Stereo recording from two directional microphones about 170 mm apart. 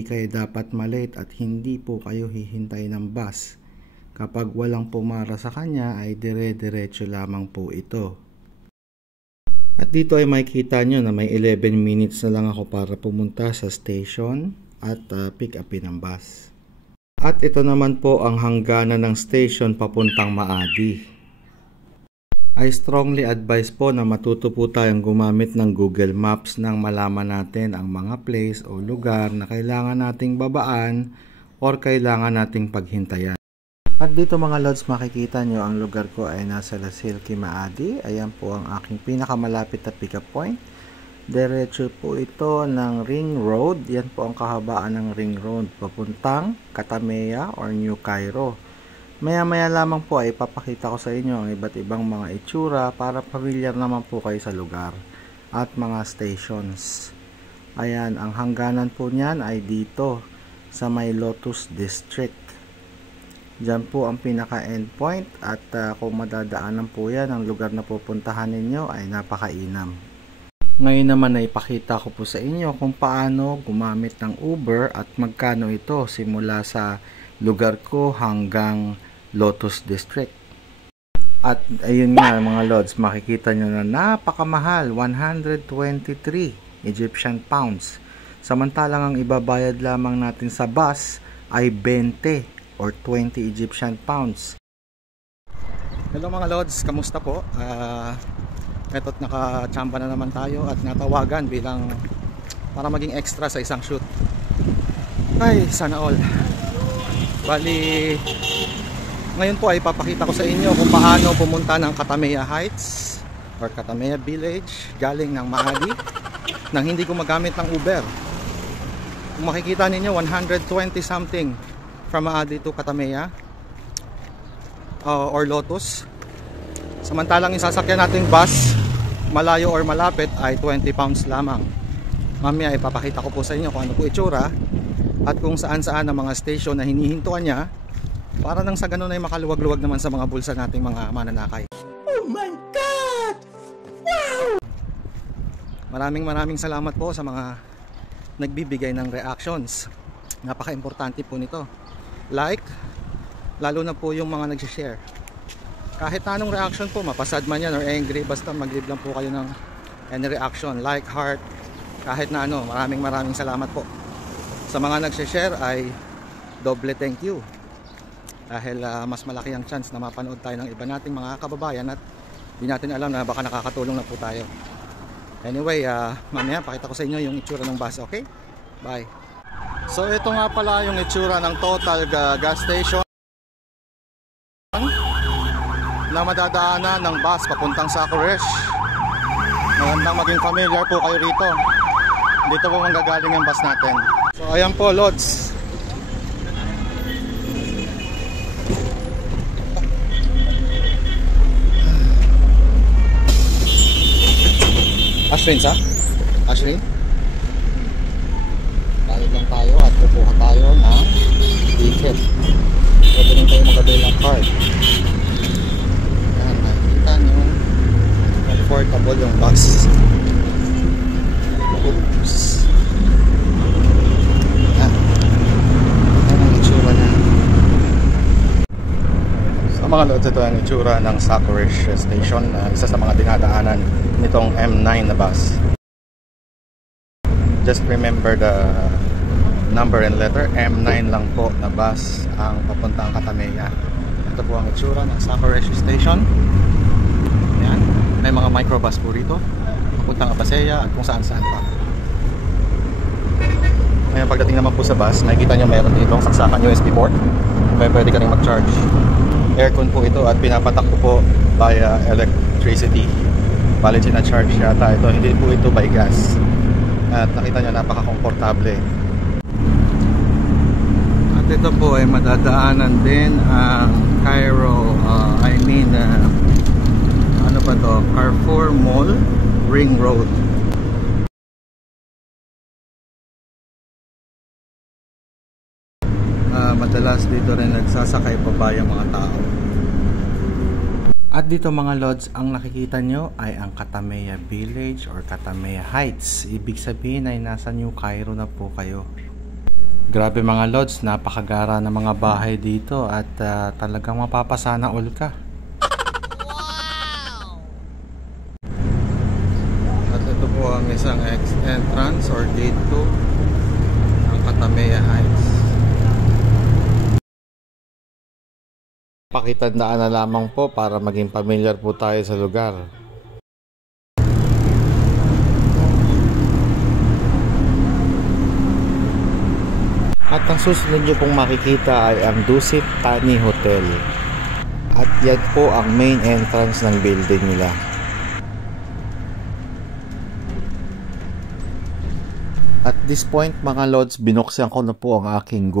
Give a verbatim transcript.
kayo dapat malate at hindi po kayo hihintay ng bus. Kapag walang pumara sa kanya ay dire-diretso lamang po ito. At dito ay makikita nyo na may eleven minutes na lang ako para pumunta sa station at uh, pick upin ang bus. At ito naman po ang hangganan ng station papuntang Maadi. I strongly advise po na matuto po tayong gumamit ng Google Maps nang malaman natin ang mga place o lugar na kailangan nating babaan or kailangan nating paghintayan. At dito mga lods, makikita nyo ang lugar ko ay nasa Lasilki, Maadi. Ayan po ang aking pinakamalapit na pick up point. Diretso po ito ng Ring Road. Yan po ang kahabaan ng Ring Road papuntang Katamea or New Cairo. Maya maya lamang po ay ipapakita ko sa inyo ang iba't ibang mga itsura para familiar naman po kayo sa lugar at mga stations. Ayan, ang hangganan po niyan ay dito sa may Lotus District. Diyan po ang pinaka endpoint at uh, kung madadaanan po yan, ang lugar na pupuntahan ninyo ay napakainam. Ngayon naman ay ipakita ko po sa inyo kung paano gumamit ng Uber at magkano ito simula sa lugar ko hanggang Lotus District. At ayun nga mga lods, makikita nyo na napakamahal, one hundred twenty-three Egyptian pounds. Samantalang ang ibabayad lamang natin sa bus ay twenty or twenty Egyptian pounds. Hello mga lods, kamusta po? Uh, eto't nakachamba na naman tayo at natawagan bilang para maging extra sa isang shoot. Ay, sana all. Bali, ngayon po ay papakita ko sa inyo kung paano pumunta ng Katamea Heights or Katamea Village galing ng Maadi nang hindi ko magamit ng Uber. Kung makikita ninyo, one hundred twenty something from Maadi to Katamea uh, or Lotus. Samantalang yung sasakyan nating bus, malayo or malapit, ay twenty pounds lamang. Mamaya ay papakita ko po sa inyo kung ano po itsura at kung saan saan ang mga station na hinihintuan niya para nang sa ganun ay makaluwag-luwag naman sa mga bulsa nating mga mananakay. Oh my God! Wow! Maraming maraming salamat po sa mga nagbibigay ng reactions. Napaka-importante po nito. Like, lalo na po yung mga nag-share. Kahit anong reaction po, mapasad man yan or angry, basta mag-leave lang po kayo ng any reaction, like, heart, kahit na ano. Maraming maraming salamat po. Sa mga nag-share ay doble thank you. Dahil uh, mas malaki ang chance na mapanood tayo ng iba nating mga kababayan at di natin alam na baka nakakatulong na po tayo. Anyway, uh, mamaya pakita ko sa inyo yung itsura ng bus, okay? Bye! So ito nga pala yung itsura ng Total uh, gas station. na madadaanan ng bus papuntang sa Courage. Magandang maging familiar po kayo rito. Dito po manggagaling yung bus natin. So ayan po, Lods. Ashlyn sa? Ashlyn? Balik lang tayo at kukuha tayo ng ticket. Pwede rin tayo mag-avail ng card. Ayan, nakikita nyo comfortable yung bus. Oops. Ayan. Ayan ang itsura niya. Sa mga Lods, ito ang itsura ng Sacorish Station, uh, isa sa mga dinadaanan nitong M nine na bus. Just remember the number and letter. M nine lang po na bus ang papuntang Katamea. Ito po ang itsura ng Sacorish Station. Ayan. May mga microbus po rito papuntang Apasea at kung saan saan pa. Ngayon, pagdating naman po sa bus, makikita nyo mayroon ditong saksakan U S B port. May pwede ka rin mag-charge. Aircon po ito at pinapatak po po via electricity. Bali, sina-charge yata ito. Hindi po ito by gas. At nakita nyo, napaka-komportable. At ito po ay madadaanan din ang Cairo, uh, I mean, uh, ano ba to? Carrefour Mall, Ring Road. Uh, madalas dito rin nagsasakay pa ba yung mga tao. At dito mga Lods, ang nakikita nyo ay ang Katamea Village or Katamea Heights. Ibig sabihin ay nasa New Cairo na po kayo. Grabe mga Lods, napakagara ng mga bahay dito at uh, talagang mapapasana all ka. Wow! At ito po ang isang entrance or gate two ng Katamea Heights. Pakitandaan na lamang po para maging familiar po tayo sa lugar. At ang susunod nyo pong makikita ay ang Dusit Thani Hotel. At yan po ang main entrance ng building nila. At this point mga Lods, binuksan ko na po ang aking Google.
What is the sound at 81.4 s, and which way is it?
Speech, 25° right (ahead or behind).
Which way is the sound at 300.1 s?
30° right (ahead or behind).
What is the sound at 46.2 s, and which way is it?
Speech, 15° right (ahead or behind).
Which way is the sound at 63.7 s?
15° right (ahead or behind).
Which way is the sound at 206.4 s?
35° left (ahead or behind).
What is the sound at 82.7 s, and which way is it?
Speech, 25° right (ahead or behind).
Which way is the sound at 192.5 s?
20° right (ahead or behind).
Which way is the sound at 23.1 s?
20° right (ahead or behind).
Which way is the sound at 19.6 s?
25° right (ahead or behind).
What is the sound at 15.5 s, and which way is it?
A man's voice, 15° right (ahead or behind).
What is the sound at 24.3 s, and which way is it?
Speech, 30° right (ahead or behind).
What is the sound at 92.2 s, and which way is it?
Speech, 25° right (ahead or behind).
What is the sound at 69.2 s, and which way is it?
Speech, 20° right (ahead or behind).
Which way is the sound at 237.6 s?
5° right (ahead or behind).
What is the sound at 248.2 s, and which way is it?
Speech, 40° right (ahead or behind).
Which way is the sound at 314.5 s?
Centre (ahead or behind).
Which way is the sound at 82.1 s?
Centre (ahead or behind).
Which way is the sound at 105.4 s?
5° right (ahead or behind).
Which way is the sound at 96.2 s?
Centre (ahead or behind).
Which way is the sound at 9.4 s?
20° right (ahead or behind).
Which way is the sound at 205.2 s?
40° left (ahead or behind).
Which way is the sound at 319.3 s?
40° right (ahead or behind).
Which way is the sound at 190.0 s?
20° right (ahead or behind).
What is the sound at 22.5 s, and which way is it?
A man's voice, 25° right (ahead or behind).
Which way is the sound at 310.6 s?
Centre (ahead or behind).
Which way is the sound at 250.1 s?
35° right (ahead or behind).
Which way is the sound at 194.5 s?
10° left (ahead or behind).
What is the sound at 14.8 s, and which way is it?
Speech, 30° right (ahead or behind).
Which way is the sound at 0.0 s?
20° right (ahead or behind).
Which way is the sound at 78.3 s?
20° right (ahead or behind).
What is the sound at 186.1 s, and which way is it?
Emergency vehicle, 20° right (ahead or behind).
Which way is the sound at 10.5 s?
90° right.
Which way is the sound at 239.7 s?
5° right (ahead or behind).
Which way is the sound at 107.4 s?
5° right (ahead or behind).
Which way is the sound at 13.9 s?
15° right (ahead or behind).